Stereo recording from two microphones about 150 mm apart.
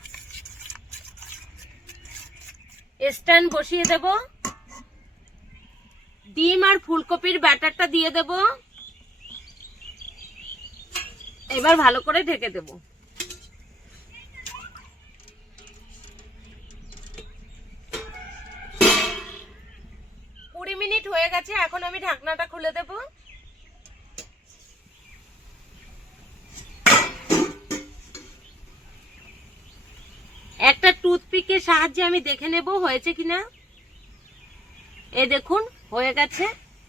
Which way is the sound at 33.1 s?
15° right (ahead or behind).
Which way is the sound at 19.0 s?
Centre (ahead or behind).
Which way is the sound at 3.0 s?
Centre (ahead or behind).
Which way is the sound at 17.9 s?
Centre (ahead or behind).